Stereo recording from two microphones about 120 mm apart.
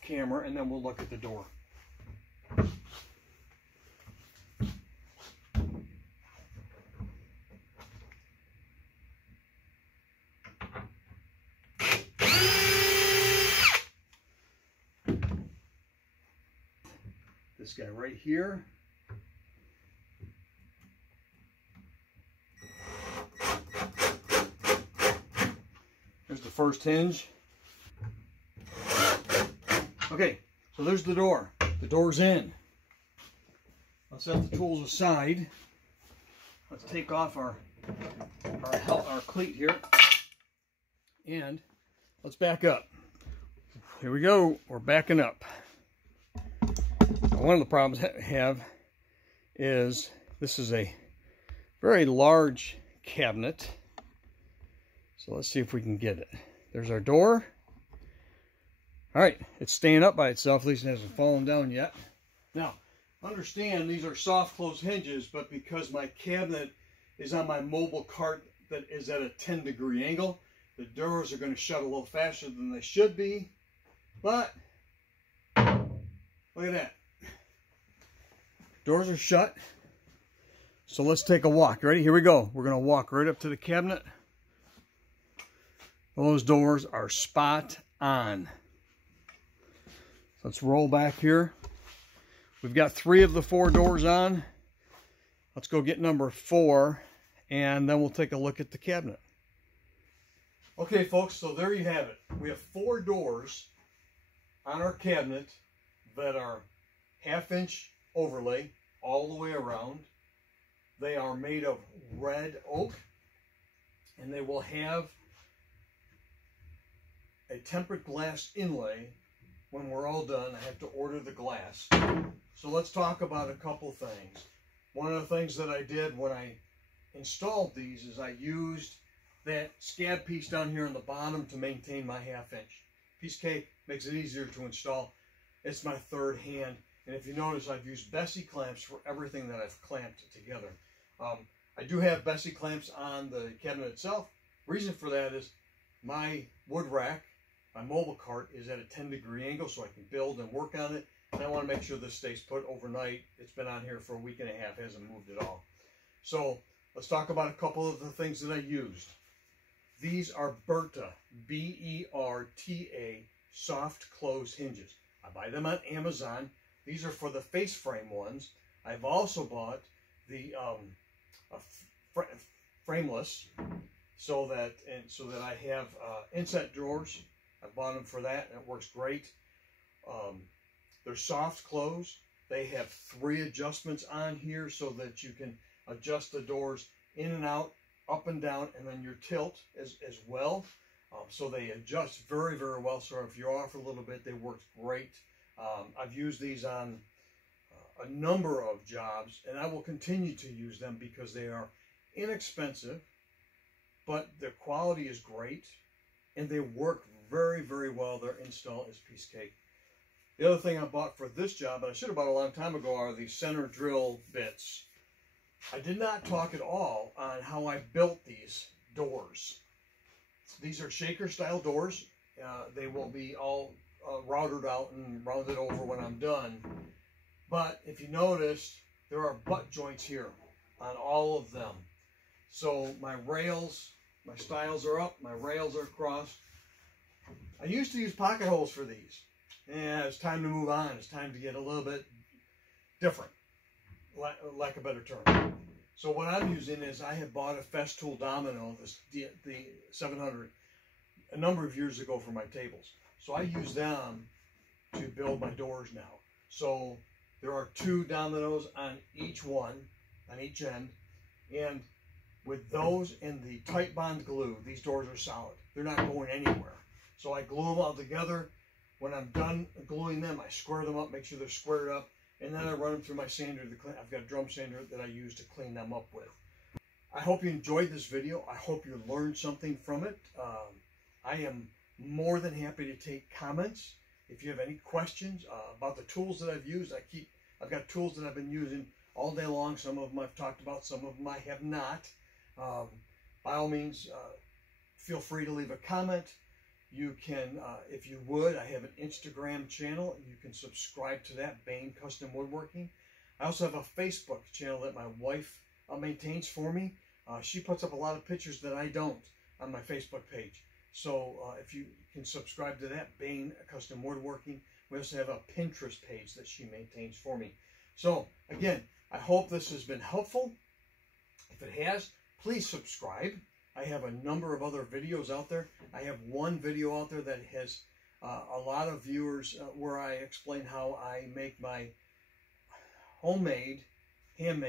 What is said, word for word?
camera, and then we'll look at the door. This guy right here. There's the first hinge. Okay, so there's the door. The door's in. Let's set the tools aside. Let's take off our our, our cleat here. And let's back up. Here we go. We're backing up. One of the problems I have is this is a very large cabinet. So let's see if we can get it. There's our door. All right, it's staying up by itself. At least it hasn't fallen down yet. Now, understand these are soft close hinges, but because my cabinet is on my mobile cart that is at a ten degree angle, the doors are going to shut a little faster than they should be. But look at that. Doors are shut. So let's take a walk. Ready? Here we go. We're going to walk right up to the cabinet. Those doors are spot on. Let's roll back here. We've got three of the four doors on. Let's go get number four, and then we'll take a look at the cabinet. Okay, folks, so there you have it. We have four doors on our cabinet that are half inch overlay all the way around. They are made of red oak, and they will have a tempered glass inlay. When we're all done, I have to order the glass. So let's talk about a couple things. One of the things that I did when I installed these is I used that scab piece down here on the bottom to maintain my half inch. Piece of cake, makes it easier to install. It's my third hand. And if you notice, I've used Bessey clamps for everything that I've clamped together. Um, I do have Bessey clamps on the cabinet itself. Reason for that is my wood rack, my mobile cart, is at a ten degree angle, so I can build and work on it. And I want to make sure this stays put overnight. It's been on here for a week and a half, hasn't moved at all. So let's talk about a couple of the things that I used. These are Berta, B E R T A, soft close hinges. I buy them on Amazon. These are for the face frame ones. I've also bought the um, uh, fr frameless, so that and so that I have uh, inset drawers. I bought them for that, and it works great. Um, they're soft close. They have three adjustments on here so that you can adjust the doors in and out, up and down, and then your tilt as, as well. Um, so they adjust very, very well. So if you're off a little bit, they work great. Um, I've used these on uh, a number of jobs, and I will continue to use them because they are inexpensive, but their quality is great, and they work very, very well. Their install is piece cake. The other thing I bought for this job, and I should have bought a long time ago, are these center drill bits. I did not talk at all on how I built these doors. These are shaker style doors. Uh, they will be all uh, routed out and rounded over when I'm done. But if you notice, there are butt joints here on all of them. So my rails, my stiles are up, my rails are crossed. I used to use pocket holes for these. And it's time to move on. It's time to get a little bit different, lack of a better term. So what I'm using is I have bought a Festool Domino, this, the, the seven hundred, a number of years ago for my tables. So I use them to build my doors now. So there are two dominoes on each one, on each end. And with those and the Titebond glue, these doors are solid. They're not going anywhere. So I glue them all together. When I'm done gluing them, I square them up, make sure they're squared up, and then I run them through my sander. To clean. I've got a drum sander that I use to clean them up with. I hope you enjoyed this video. I hope you learned something from it. Um, I am more than happy to take comments. If you have any questions uh, about the tools that I've used, I keep, I've got tools that I've been using all day long. Some of them I've talked about, some of them I have not. Um, by all means, uh, feel free to leave a comment. You can, uh, if you would, I have an Instagram channel. You can subscribe to that, Bain Custom Woodworking. I also have a Facebook channel that my wife uh, maintains for me. Uh, she puts up a lot of pictures that I don't on my Facebook page. So uh, if you can subscribe to that, Bain Custom Woodworking. We also have a Pinterest page that she maintains for me. So again, I hope this has been helpful. If it has, please subscribe. I have a number of other videos out there. I have one video out there that has uh, a lot of viewers uh, where I explain how I make my homemade, handmade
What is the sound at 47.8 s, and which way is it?
Speech, 15° left (ahead or behind).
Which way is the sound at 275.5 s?
15° right (ahead or behind).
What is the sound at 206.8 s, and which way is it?
Speech, 5° right (ahead or behind).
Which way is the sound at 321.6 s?
20° right (ahead or behind).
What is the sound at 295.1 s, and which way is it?
Speech, 20° right (ahead or behind).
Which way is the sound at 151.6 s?
25° right (ahead or behind).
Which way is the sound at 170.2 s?
20° right (ahead or behind).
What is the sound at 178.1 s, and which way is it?
Speech, 20° right (ahead or behind).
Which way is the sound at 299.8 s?
25° right (ahead or behind).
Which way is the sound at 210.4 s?
20° right (ahead or behind).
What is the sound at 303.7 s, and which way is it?
Speech, 25° right (ahead or behind).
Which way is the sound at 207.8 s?
20° right (ahead or behind).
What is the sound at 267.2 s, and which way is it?
Speech, 20° right (ahead or behind).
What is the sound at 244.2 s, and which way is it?
Speech, 20° right (ahead or behind).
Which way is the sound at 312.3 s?
10° right (ahead or behind).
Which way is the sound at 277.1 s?
20° right (ahead or behind).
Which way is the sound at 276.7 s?
Centre (ahead or behind).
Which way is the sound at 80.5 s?
55° left (ahead or behind).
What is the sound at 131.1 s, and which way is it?
Speech, 30° right (ahead or behind).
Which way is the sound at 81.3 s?
30° left (ahead or behind).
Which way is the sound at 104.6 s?
25° right (ahead or behind).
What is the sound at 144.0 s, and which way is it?
Speech, 30° right (ahead or behind).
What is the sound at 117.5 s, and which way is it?
Speech, 25° right (ahead or behind).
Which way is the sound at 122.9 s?
25° right (ahead or behind).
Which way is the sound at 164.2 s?
15° right (ahead or behind).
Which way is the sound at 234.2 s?
10° right (ahead or behind).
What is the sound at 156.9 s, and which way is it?
Speech, 25° right (ahead or behind).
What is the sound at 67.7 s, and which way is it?
Speech, 40° left (ahead or behind).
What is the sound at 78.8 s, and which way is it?
Speech, 80° left.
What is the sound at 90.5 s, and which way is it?
Speech, 25° left (ahead or behind).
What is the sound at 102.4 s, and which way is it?
Speech, 25° right (ahead or behind).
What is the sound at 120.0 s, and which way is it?
Speech, 20° right (ahead or behind).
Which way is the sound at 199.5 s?
20° right (ahead or behind).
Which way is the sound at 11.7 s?
5° right (ahead or behind).